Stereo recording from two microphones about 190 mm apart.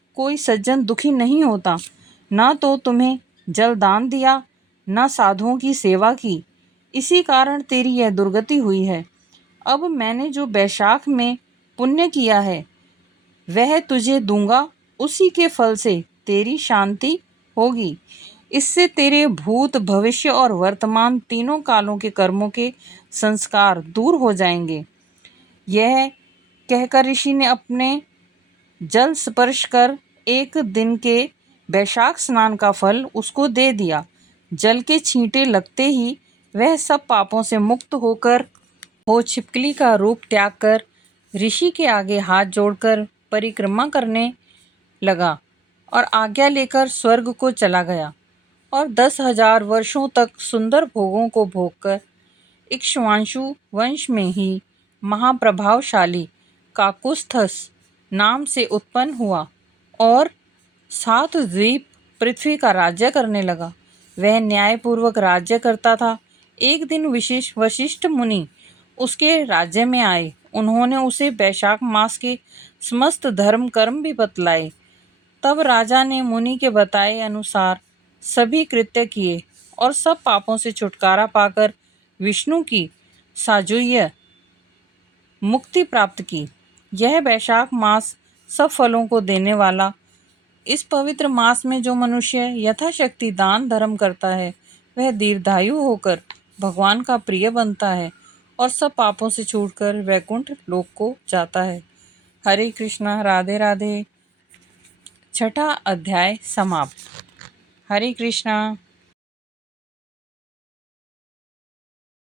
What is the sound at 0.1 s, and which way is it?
A woman's voice, 20° right (ahead or behind).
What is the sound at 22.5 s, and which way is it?
A woman's voice, 15° right (ahead or behind).